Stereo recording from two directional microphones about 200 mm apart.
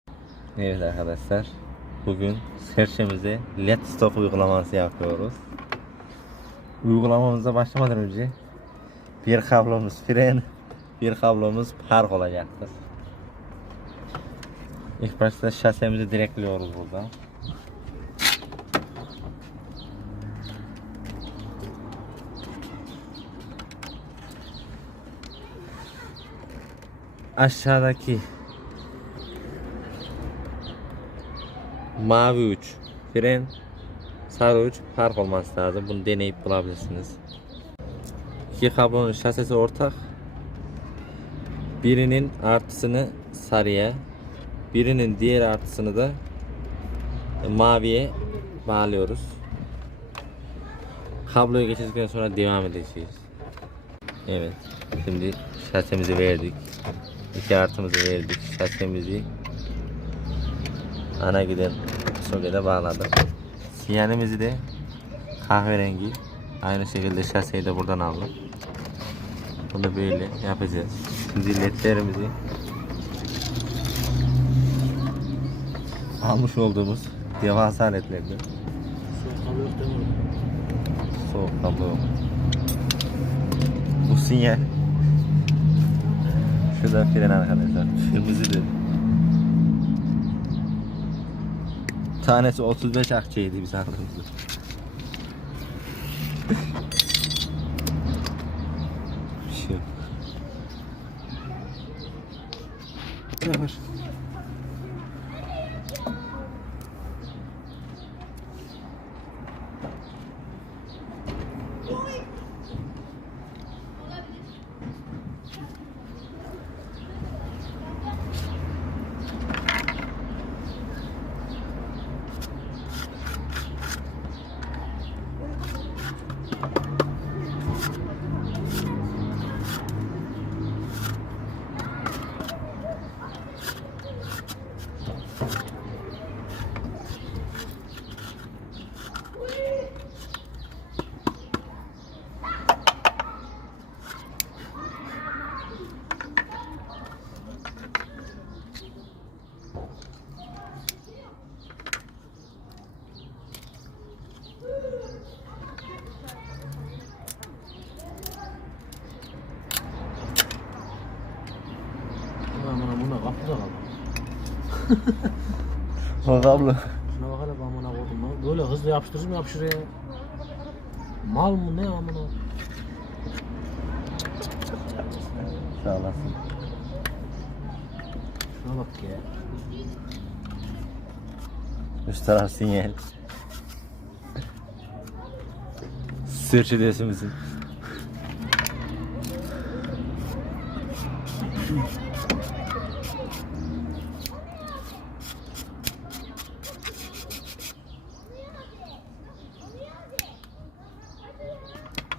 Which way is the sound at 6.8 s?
25° right (ahead or behind).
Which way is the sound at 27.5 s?
15° right (ahead or behind).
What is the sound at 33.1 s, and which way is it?
Speech, 20° right (ahead or behind).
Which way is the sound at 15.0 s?
25° right (ahead or behind).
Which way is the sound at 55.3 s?
5° right (ahead or behind).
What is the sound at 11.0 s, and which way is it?
Speech, 35° right (ahead or behind).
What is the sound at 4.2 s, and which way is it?
Speech, 45° right (ahead or behind).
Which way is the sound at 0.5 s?
35° right (ahead or behind).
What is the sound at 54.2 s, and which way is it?
Speech, 25° right (ahead or behind).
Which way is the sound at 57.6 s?
5° right (ahead or behind).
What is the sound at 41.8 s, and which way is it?
Speech, 30° right (ahead or behind).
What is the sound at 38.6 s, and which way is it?
Speech, 30° right (ahead or behind).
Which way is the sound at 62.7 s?
10° right (ahead or behind).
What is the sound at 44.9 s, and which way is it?
Speech, 25° right (ahead or behind).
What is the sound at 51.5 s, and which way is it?
Speech, 25° right (ahead or behind).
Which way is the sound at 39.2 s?
20° right (ahead or behind).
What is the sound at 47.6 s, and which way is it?
Speech, 25° right (ahead or behind).